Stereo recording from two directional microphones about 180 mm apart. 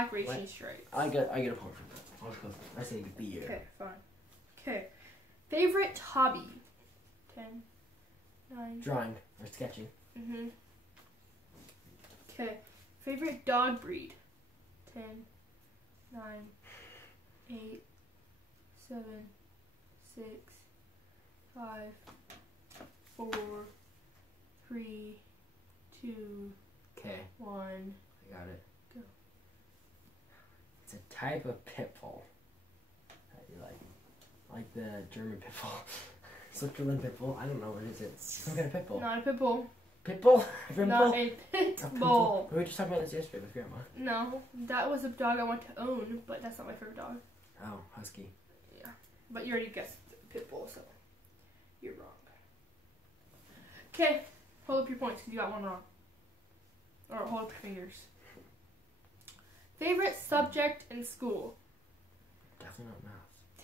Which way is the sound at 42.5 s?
10° left (ahead or behind).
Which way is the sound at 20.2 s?
15° right (ahead or behind).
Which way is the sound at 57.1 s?
10° right (ahead or behind).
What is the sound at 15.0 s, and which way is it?
Speech, 15° right (ahead or behind).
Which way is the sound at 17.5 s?
10° right (ahead or behind).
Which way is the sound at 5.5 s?
15° right (ahead or behind).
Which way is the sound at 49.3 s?
15° right (ahead or behind).